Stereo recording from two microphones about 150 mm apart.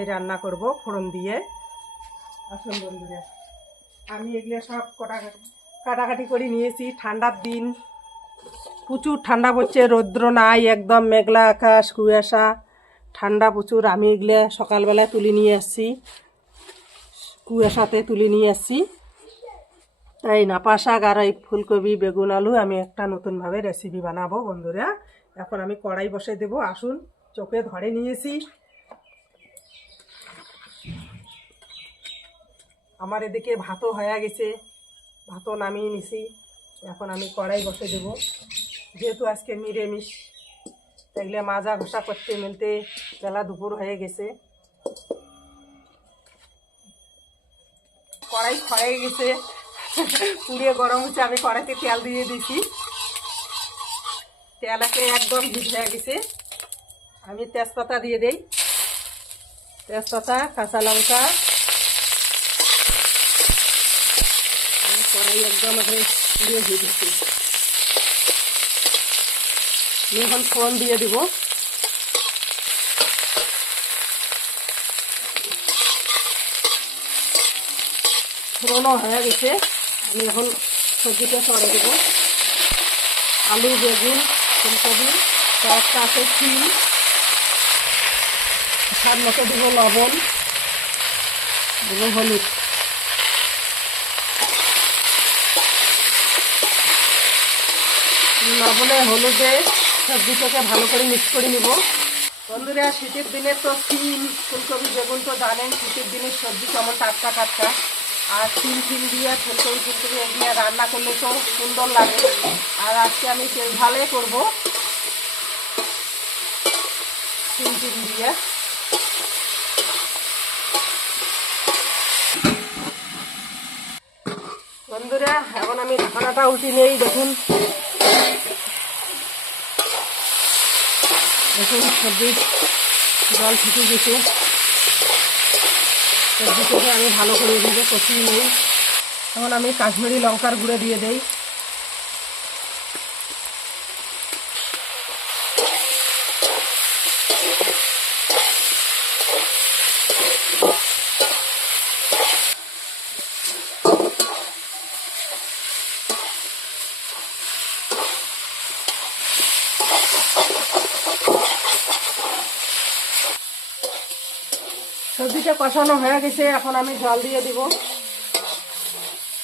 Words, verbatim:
রান্না করব ফোড়ন দিয়ে। আসুন বন্ধুরা, আমি এগুলো সব কটা কাটাকাটি করে নিয়েছি। ঠান্ডার দিন, প্রচুর ঠান্ডা পড়ছে, রৌদ্র নাই, একদম মেঘলা আকাশ, কুয়াশা, ঠান্ডা প্রচুর। আমি এগুলো সকালবেলায় তুলে নিয়ে আসছি, কুয়াশাতে তুলে নিয়ে আসছি। তাই নাপা শাক আর এই ফুলকপি বেগুন আলু আমি একটা নতুনভাবে রেসিপি বানাবো বন্ধুরা। এখন আমি কড়াই বসে দেবো। আসুন, চোখে ধরে নিয়েছি। আমার এদিকে ভাতও হয়ে গেছে, ভাতও নামিয়ে নিছি। এখন আমি কড়াই বসে দেব। যেহেতু আজকে নিরামিষ, এগুলো মাজা ঘষা করতে মিলতে বেলা দুপুর হয়ে গেছে। কড়াই হয়ে গেছে, পুড়িয়ে গরম হচ্ছে। আমি কড়াইতে তেল দিয়ে দিয়েছি, তেলকে একদম হিট হয়ে গেছে। আমি তেজপাতা দিয়ে দিই, তেজপাতা, কাঁচা লঙ্কা। কড়াই একদম পুড়িয়ে হিট হচ্ছে। আমি এখন ফোড়ন দিয়ে দিব। ফোড়নও হয়ে গেছে। আমি এখন সবজিটা ছড়ে দেব। আলু, বেগুন, ফুলকপি, কয়েকটা আছে চিল, স্বাদ মতো দেবো লবণ, দেবো হলুদ। লবণে হলুদে সবজিটাকে ভালো করে মিক্স করে নিব বন্ধুরা। শীতের দিনে তো চিল, ফুলকপি, বেগুন তো জানেন শীতের দিনের সবজি কেমন টাটকা টাটকা। আর চিল চিল দিয়ে ফুলকপি ফুলকপি এগুলো রান্না করলে তো সুন্দর লাগে। আর আজকে আমি তেল ঝালে করবো চিল চিল দিয়ে। বন্ধুরা, এখন আমি ঢাকনাটা উঠি নেই। দেখুন দেখুন সবজি জল ফুটে গেছে। সবজিটাকে আমি ভালো করে এভাবে কষিয়ে নিই। এখন আমি কাশ্মীরি লঙ্কার গুঁড়ো দিয়ে দেই। সবজিটা কষানো হয়ে গেছে, এখন আমি জল দিয়ে দিব।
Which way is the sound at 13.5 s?
15° right (ahead or behind).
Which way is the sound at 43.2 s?
5° left (ahead or behind).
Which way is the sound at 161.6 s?
10° left (ahead or behind).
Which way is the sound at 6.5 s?
5° right (ahead or behind).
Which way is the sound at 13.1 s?
Centre (ahead or behind).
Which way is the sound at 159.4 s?
10° left (ahead or behind).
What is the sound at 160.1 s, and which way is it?
Steam, centre (ahead or behind).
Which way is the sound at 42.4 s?
10° left (ahead or behind).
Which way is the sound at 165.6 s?
5° right (ahead or behind).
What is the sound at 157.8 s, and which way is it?
Stir, 10° left (ahead or behind).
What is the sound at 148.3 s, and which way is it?
Stir, 10° left (ahead or behind).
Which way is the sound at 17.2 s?
40° right (ahead or behind).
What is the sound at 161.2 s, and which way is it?
Stir, 5° left (ahead or behind).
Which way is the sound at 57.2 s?
5° right (ahead or behind).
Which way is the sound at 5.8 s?
5° left (ahead or behind).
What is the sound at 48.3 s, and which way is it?
Speech, 10° left (ahead or behind).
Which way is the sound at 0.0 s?
5° left (ahead or behind).